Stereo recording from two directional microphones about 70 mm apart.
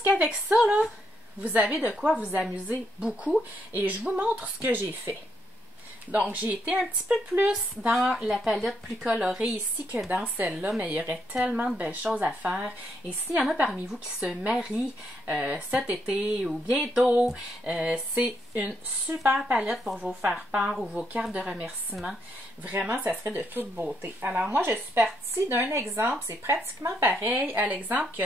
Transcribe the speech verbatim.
Qu'avec ça, là, vous avez de quoi vous amuser beaucoup et je vous montre ce que j'ai fait. Donc, j'ai été un petit peu plus dans la palette plus colorée ici que dans celle-là, mais il y aurait tellement de belles choses à faire. Et s'il y en a parmi vous qui se marient euh, cet été ou bientôt, euh, c'est une super palette pour vous faire part ou vos cartes de remerciement. Vraiment, ça serait de toute beauté. Alors, moi, je suis partie d'un exemple, c'est pratiquement pareil à l'exemple que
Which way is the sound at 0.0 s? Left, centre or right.
Centre.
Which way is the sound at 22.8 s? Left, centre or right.
Centre.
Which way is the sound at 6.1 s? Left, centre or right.
Right.